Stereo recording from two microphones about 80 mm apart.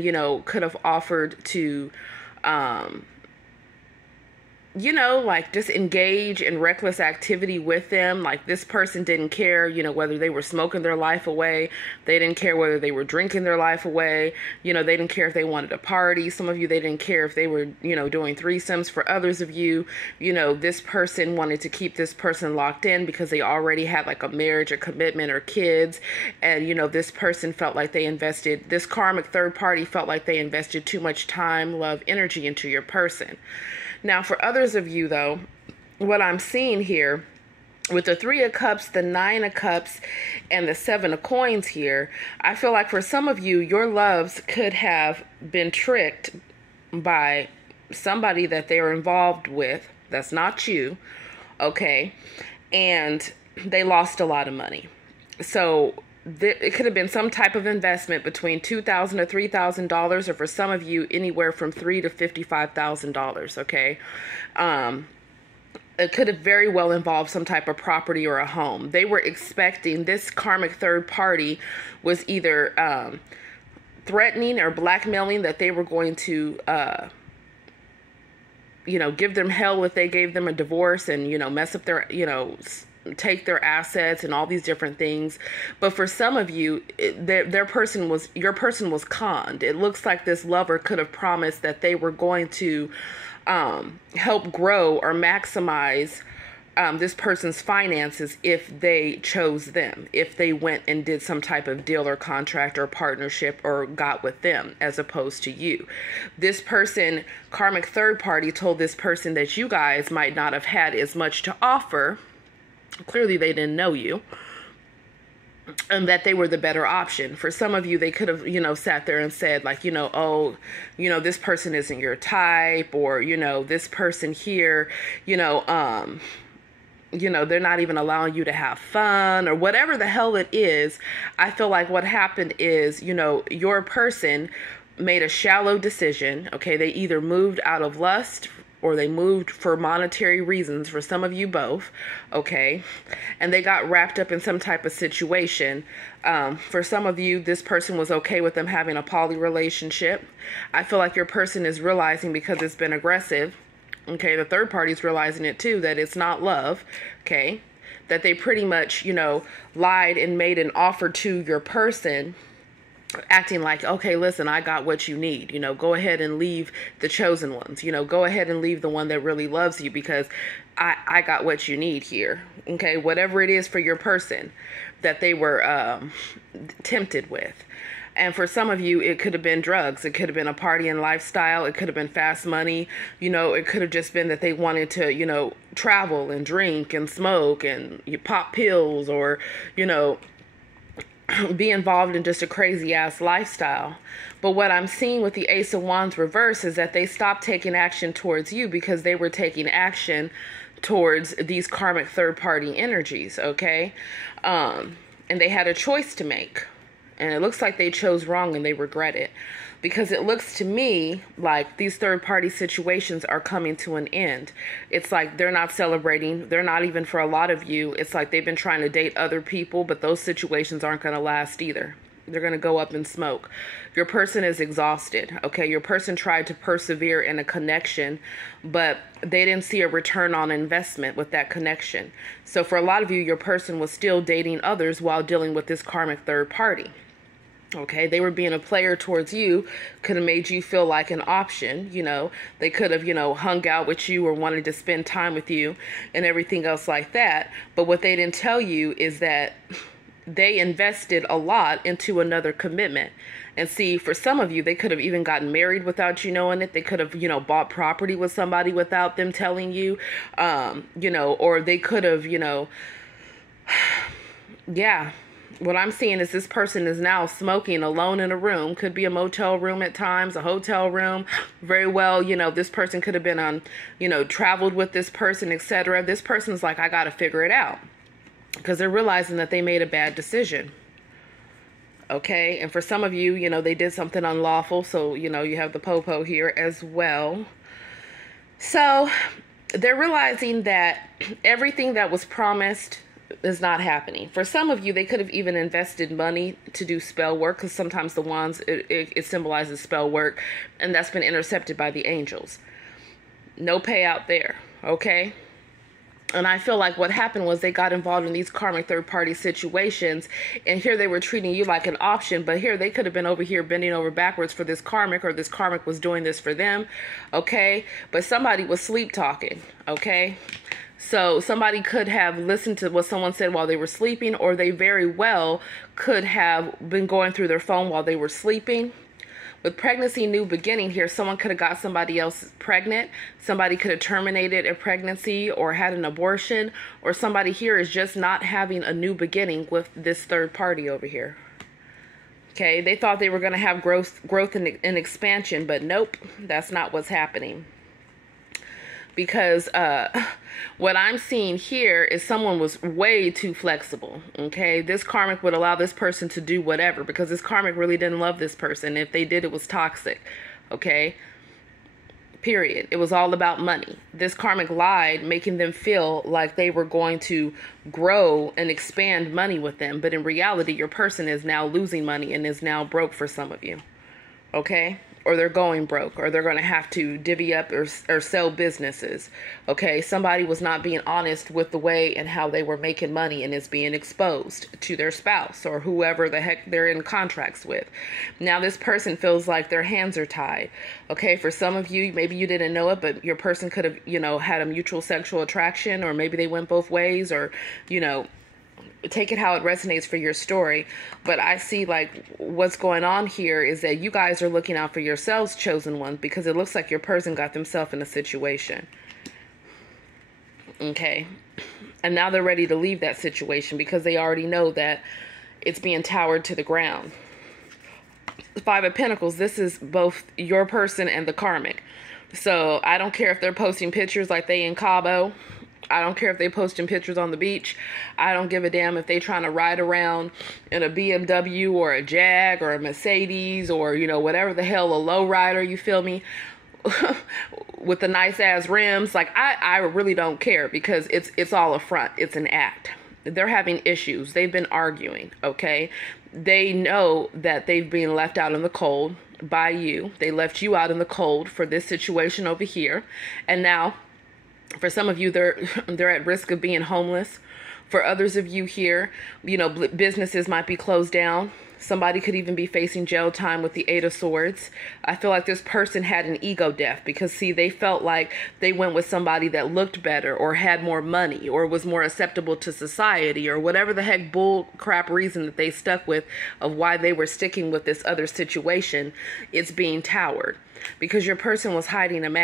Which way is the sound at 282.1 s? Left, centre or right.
Left.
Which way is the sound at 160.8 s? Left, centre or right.
Left.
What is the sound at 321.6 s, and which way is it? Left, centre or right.
A woman's voice, centre.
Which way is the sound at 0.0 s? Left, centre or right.
Left.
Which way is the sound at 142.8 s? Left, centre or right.
Left.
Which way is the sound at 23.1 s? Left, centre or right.
Left.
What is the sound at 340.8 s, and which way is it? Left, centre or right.
Speech, left.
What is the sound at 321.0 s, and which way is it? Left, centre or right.
Speech, centre.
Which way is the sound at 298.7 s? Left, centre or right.
Left.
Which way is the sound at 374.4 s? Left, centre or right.
Left.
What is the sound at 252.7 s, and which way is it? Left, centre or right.
Speech, centre.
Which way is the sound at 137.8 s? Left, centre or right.
Left.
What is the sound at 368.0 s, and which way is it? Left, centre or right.
Speech, left.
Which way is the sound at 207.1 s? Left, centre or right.
Left.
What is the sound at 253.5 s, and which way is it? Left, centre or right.
A woman's voice, left.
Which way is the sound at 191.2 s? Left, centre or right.
Left.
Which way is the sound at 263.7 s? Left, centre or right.
Left.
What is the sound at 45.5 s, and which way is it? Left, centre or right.
Speech, left.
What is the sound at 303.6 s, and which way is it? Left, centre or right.
Speech, left.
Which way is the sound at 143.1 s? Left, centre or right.
Left.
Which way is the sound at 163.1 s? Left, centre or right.
Left.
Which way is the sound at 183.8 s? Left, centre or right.
Left.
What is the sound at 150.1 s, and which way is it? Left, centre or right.
Speech, left.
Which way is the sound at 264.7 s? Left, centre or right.
Left.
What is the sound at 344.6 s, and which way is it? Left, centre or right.
Speech, left.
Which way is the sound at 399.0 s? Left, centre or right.
Left.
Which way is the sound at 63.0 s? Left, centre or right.
Left.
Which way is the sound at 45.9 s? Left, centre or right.
Left.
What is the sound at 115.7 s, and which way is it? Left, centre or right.
Speech, left.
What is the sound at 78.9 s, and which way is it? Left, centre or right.
Speech, left.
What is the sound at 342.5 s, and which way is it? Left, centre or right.
A woman's voice, left.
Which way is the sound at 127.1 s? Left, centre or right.
Left.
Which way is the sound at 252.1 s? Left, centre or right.
Left.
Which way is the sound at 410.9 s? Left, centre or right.
Left.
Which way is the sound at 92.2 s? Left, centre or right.
Left.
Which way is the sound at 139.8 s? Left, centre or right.
Left.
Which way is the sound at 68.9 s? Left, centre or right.
Left.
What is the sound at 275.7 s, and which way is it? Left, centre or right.
Speech, left.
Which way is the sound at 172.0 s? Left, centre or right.
Left.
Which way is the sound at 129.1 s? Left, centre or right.
Left.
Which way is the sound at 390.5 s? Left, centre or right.
Left.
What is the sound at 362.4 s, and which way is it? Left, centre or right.
Speech, left.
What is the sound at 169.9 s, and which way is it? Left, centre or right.
Speech, left.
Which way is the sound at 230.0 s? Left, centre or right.
Left.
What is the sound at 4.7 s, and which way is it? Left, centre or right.
Speech, left.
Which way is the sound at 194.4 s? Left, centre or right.
Left.